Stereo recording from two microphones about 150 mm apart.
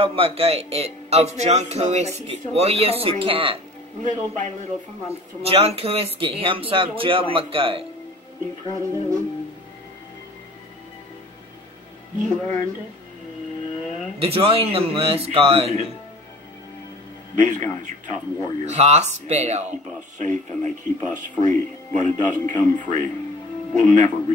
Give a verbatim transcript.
Oh my god, it, of John Krasinski. Warriors Who Can. Little by little from month to month. John Krasinski himself, Joe McGuire. Are you proud of that one? You earned it. The joy in the Moose Garden. These guys are tough warriors. Hospital. They keep us safe and they keep us free. But it doesn't come free. We'll never reach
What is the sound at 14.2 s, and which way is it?
A man's voice, 40° right (ahead or behind).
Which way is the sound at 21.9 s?
55° right (ahead or behind).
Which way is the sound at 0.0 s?
40° right (ahead or behind).